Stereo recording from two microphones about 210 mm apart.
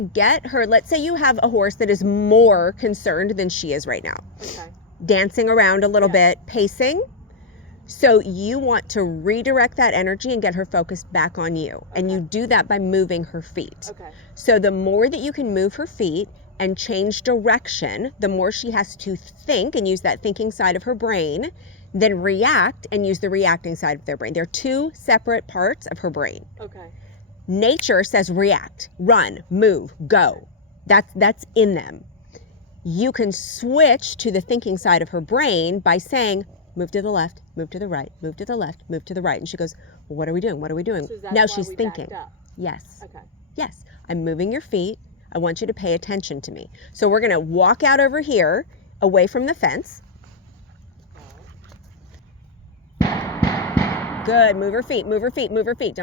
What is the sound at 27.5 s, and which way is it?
A woman's voice, 65° left (ahead or behind).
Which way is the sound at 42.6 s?
65° left (ahead or behind).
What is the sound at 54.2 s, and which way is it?
Speech, 65° left (ahead or behind).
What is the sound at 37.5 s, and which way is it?
Speech, 65° left (ahead or behind).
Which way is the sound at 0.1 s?
65° left (ahead or behind).